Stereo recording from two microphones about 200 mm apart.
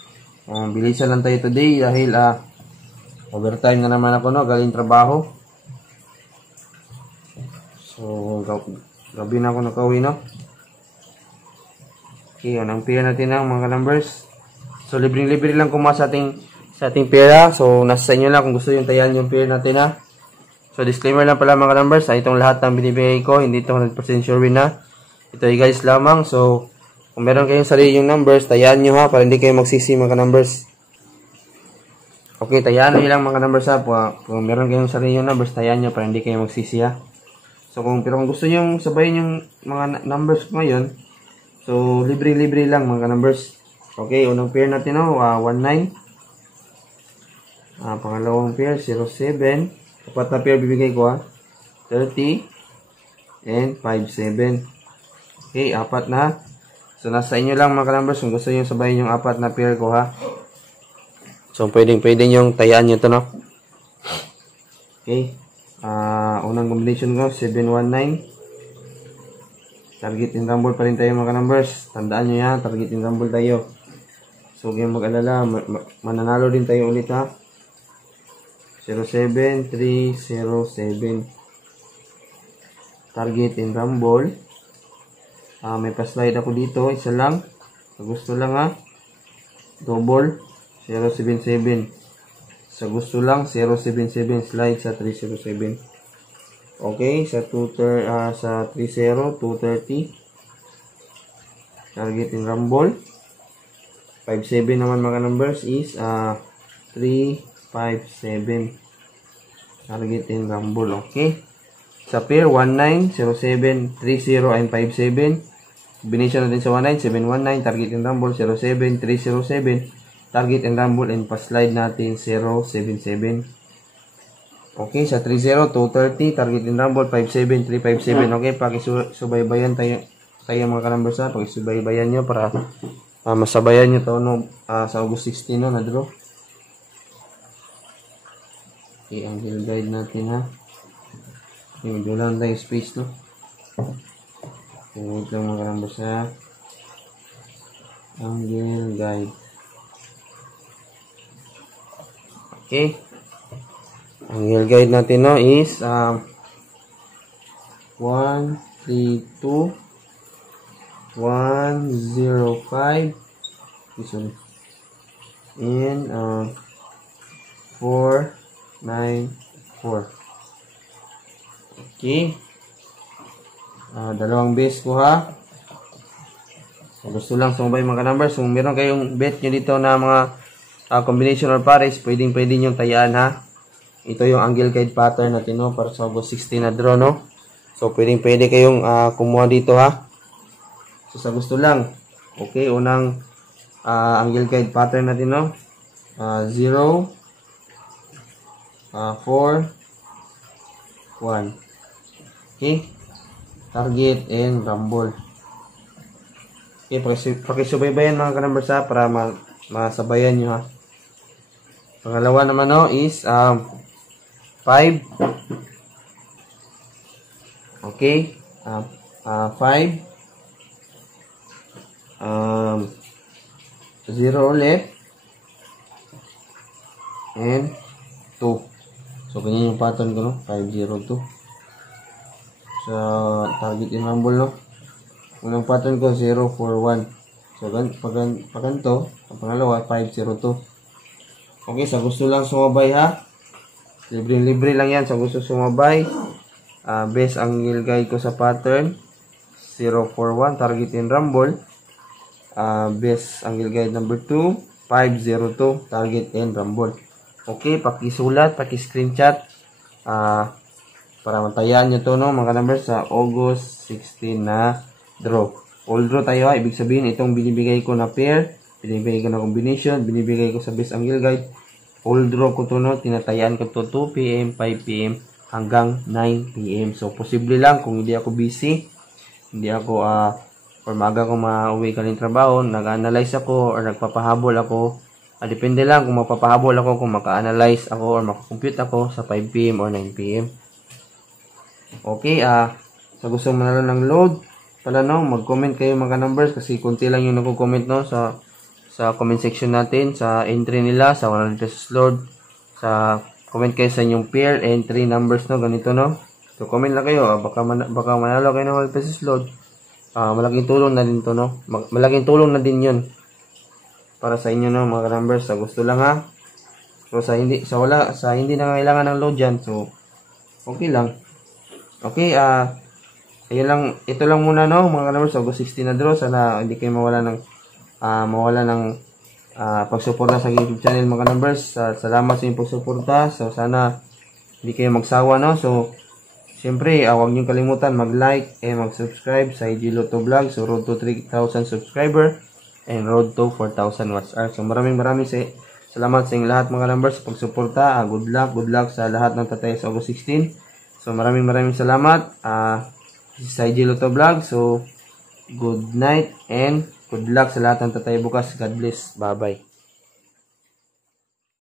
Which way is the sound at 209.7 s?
15° left (ahead or behind).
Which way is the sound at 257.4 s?
10° left (ahead or behind).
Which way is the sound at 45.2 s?
10° left (ahead or behind).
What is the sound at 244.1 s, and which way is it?
Speech, 20° left (ahead or behind).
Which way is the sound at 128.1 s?
10° left (ahead or behind).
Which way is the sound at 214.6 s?
15° left (ahead or behind).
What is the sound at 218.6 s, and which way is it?
Speech, 25° left (ahead or behind).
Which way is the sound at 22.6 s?
10° left (ahead or behind).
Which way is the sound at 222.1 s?
5° left (ahead or behind).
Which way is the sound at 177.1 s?
20° left (ahead or behind).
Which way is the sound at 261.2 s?
20° left (ahead or behind).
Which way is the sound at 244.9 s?
Centre (ahead or behind).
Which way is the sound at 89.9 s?
15° left (ahead or behind).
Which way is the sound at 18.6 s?
15° left (ahead or behind).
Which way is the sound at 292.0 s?
10° left (ahead or behind).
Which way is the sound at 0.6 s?
15° left (ahead or behind).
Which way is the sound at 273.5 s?
5° right (ahead or behind).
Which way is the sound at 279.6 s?
5° left (ahead or behind).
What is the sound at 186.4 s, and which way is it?
Speech, centre (ahead or behind).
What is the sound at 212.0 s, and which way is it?
Speech, 20° left (ahead or behind).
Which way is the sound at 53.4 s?
10° left (ahead or behind).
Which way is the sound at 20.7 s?
5° left (ahead or behind).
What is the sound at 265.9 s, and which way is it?
Speech, 15° left (ahead or behind).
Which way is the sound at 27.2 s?
5° left (ahead or behind).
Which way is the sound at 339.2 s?
10° left (ahead or behind).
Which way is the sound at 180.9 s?
5° left (ahead or behind).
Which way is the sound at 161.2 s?
10° left (ahead or behind).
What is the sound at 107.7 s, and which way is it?
Speech, 10° left (ahead or behind).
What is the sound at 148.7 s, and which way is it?
Speech, 25° left (ahead or behind).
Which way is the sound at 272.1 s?
15° left (ahead or behind).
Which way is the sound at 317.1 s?
15° left (ahead or behind).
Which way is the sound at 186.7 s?
15° right (ahead or behind).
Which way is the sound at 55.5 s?
10° left (ahead or behind).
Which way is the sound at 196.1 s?
20° left (ahead or behind).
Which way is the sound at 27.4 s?
10° right (ahead or behind).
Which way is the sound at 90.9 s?
15° left (ahead or behind).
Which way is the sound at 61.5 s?
5° right (ahead or behind).